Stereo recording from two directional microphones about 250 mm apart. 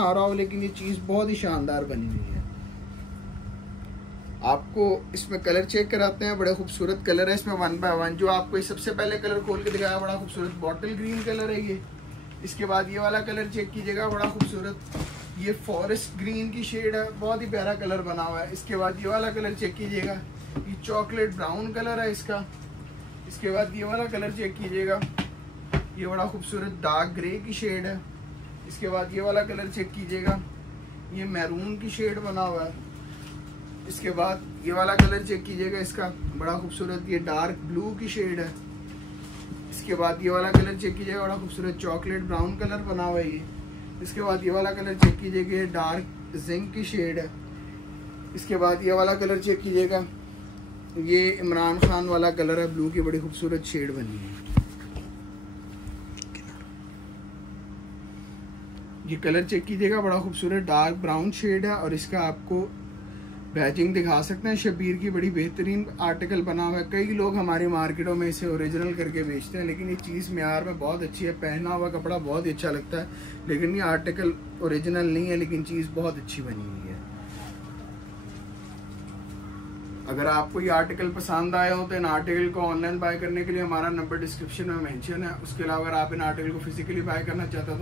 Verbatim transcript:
आ रहा हो, लेकिन ये चीज़ बहुत ही शानदार बनी हुई है। आपको इसमें कलर चेक कराते हैं, बड़े खूबसूरत कलर है इसमें वन बाय वन। जो आपको ये सबसे पहले कलर खोल के दिखाया बड़ा खूबसूरत बॉटल ग्रीन कलर है ये। इसके बाद ये वाला कलर चेक कीजिएगा, बड़ा खूबसूरत ये फॉरेस्ट ग्रीन की शेड है, बहुत ही प्यारा कलर बना हुआ है। इसके बाद ये वाला कलर चेक कीजिएगा, ये चॉकलेट ब्राउन कलर है इसका। इसके बाद ये वाला कलर चेक कीजिएगा, ये बड़ा खूबसूरत डार्क ग्रे की शेड है। इसके बाद ये वाला कलर चेक कीजिएगा, ये मैरून की शेड बना हुआ है। इसके बाद ये वाला कलर चेक कीजिएगा, इसका बड़ा खूबसूरत ये डार्क ब्लू की शेड है। इसके बाद ये वाला कलर चेक कीजिएगा, बड़ा खूबसूरत चॉकलेट ब्राउन कलर बना हुआ है ये। इसके बाद ये वाला कलर चेक कीजिएगा, ये डार्क जिंक की शेड है। इसके बाद ये वाला कलर चेक कीजिएगा, ये इमरान खान वाला कलर है, ब्लू की बड़ी खूबसूरत शेड बनी है। ये कलर चेक कीजिएगा, बड़ा खूबसूरत डार्क ब्राउन शेड है और इसका आपको बैजिंग दिखा सकते हैं। शबीर की बड़ी बेहतरीन आर्टिकल बना हुआ है। कई लोग हमारी मार्केटों में इसे ओरिजिनल करके बेचते हैं, लेकिन ये चीज़ म्यार में बहुत अच्छी है। पहना हुआ कपड़ा बहुत ही अच्छा लगता है, लेकिन ये आर्टिकल ओरिजिनल नहीं है, लेकिन चीज़ बहुत अच्छी बनी हुई है। अगर आपको ये आर्टिकल पसंद आया हो तो इन आर्टिकल को ऑनलाइन बाय करने के लिए हमारा नंबर डिस्क्रिप्शन में मेंशन है। उसके अलावा अगर आप इन आर्टिकल को फिजिकली बाय करना चाहते हो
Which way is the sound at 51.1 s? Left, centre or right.
Centre.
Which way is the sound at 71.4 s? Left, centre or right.
Centre.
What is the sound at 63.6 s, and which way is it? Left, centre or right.
Speech, left.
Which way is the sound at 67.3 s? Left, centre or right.
Centre.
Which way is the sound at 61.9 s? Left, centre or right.
Left.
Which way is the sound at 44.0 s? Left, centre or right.
Centre.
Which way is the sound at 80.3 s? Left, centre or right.
Centre.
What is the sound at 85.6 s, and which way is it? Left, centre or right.
Speech, centre.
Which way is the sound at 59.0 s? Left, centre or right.
Left.